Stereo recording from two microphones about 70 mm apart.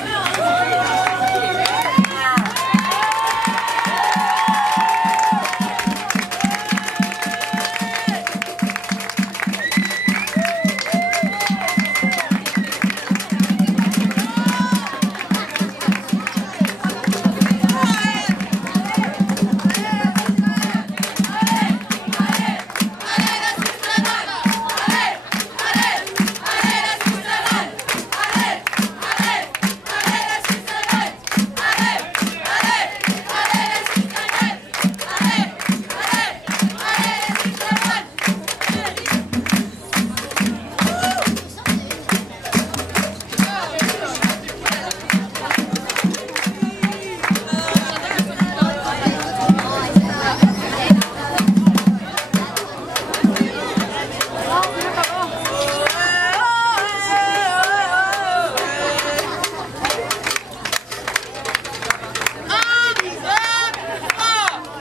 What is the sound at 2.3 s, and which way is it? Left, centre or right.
Music, centre.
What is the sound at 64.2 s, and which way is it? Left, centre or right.
Chatter, centre.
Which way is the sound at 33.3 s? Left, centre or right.
Centre.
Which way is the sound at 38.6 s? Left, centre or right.
Centre.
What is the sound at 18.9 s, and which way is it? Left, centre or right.
Music, centre.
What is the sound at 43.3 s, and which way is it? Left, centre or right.
Music, centre.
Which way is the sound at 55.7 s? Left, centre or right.
Left.